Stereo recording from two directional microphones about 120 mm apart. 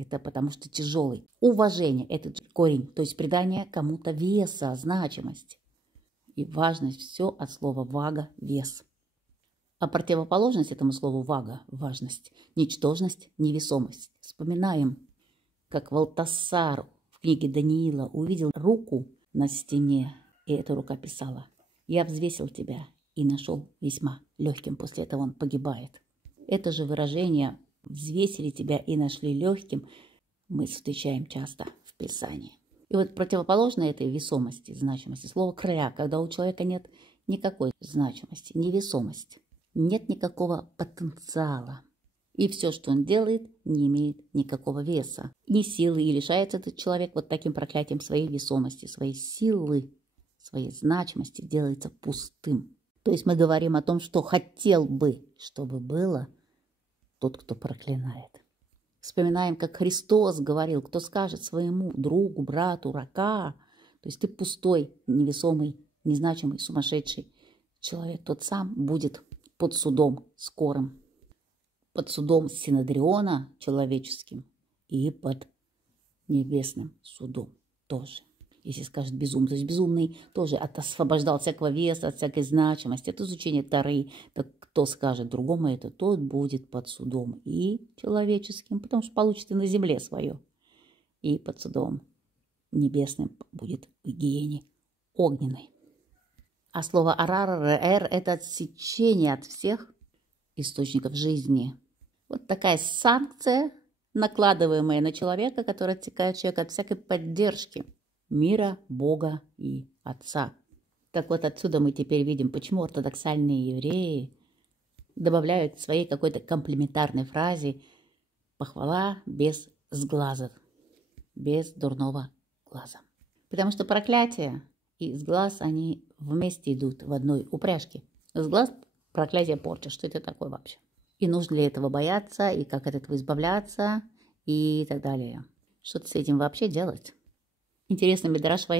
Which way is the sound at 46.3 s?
40° right (ahead or behind).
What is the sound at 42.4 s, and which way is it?
Speech, 45° right (ahead or behind).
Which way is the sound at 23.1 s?
45° right (ahead or behind).